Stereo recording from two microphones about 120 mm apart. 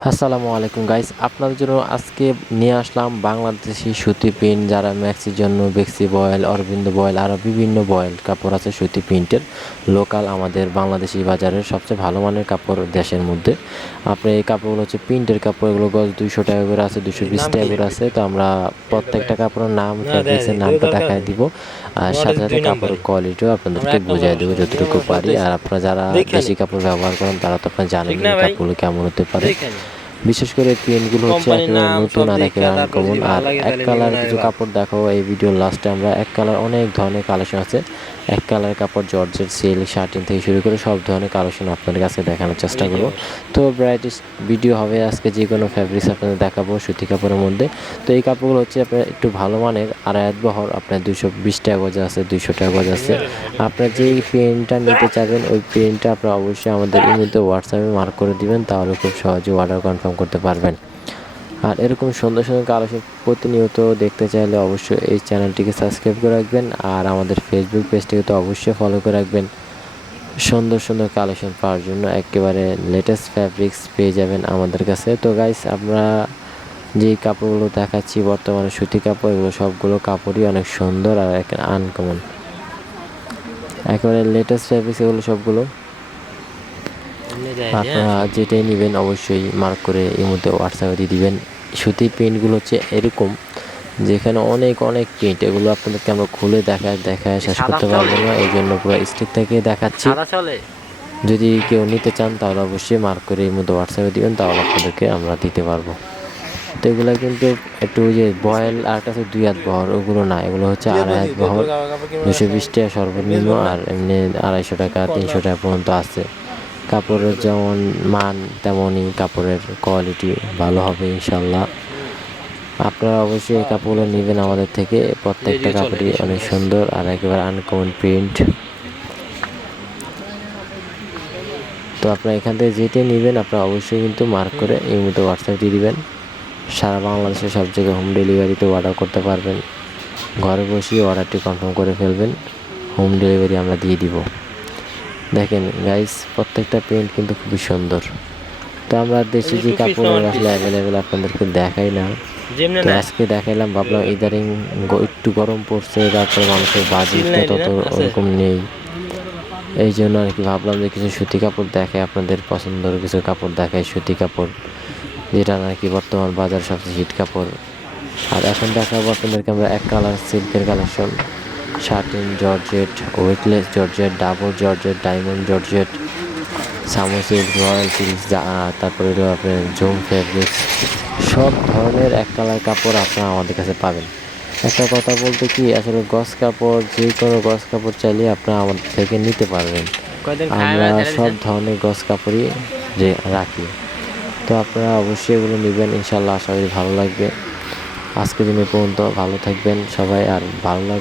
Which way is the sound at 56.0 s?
Centre (ahead or behind).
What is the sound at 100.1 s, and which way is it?
Speech, 15° left (ahead or behind).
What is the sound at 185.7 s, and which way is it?
Speech, centre (ahead or behind).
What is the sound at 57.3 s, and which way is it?
Speech, centre (ahead or behind).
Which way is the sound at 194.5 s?
Centre (ahead or behind).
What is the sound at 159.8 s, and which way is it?
Speech, centre (ahead or behind).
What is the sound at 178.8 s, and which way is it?
Speech, 5° right (ahead or behind).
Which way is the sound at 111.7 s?
Centre (ahead or behind).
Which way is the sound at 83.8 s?
Centre (ahead or behind).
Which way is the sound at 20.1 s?
10° left (ahead or behind).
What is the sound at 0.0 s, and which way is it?
Speech, centre (ahead or behind).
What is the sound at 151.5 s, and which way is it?
Speech, centre (ahead or behind).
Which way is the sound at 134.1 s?
Centre (ahead or behind).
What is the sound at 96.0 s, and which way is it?
Speech, centre (ahead or behind).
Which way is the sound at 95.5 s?
15° right (ahead or behind).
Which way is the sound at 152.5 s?
15° left (ahead or behind).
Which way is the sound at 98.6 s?
Centre (ahead or behind).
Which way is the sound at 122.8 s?
Centre (ahead or behind).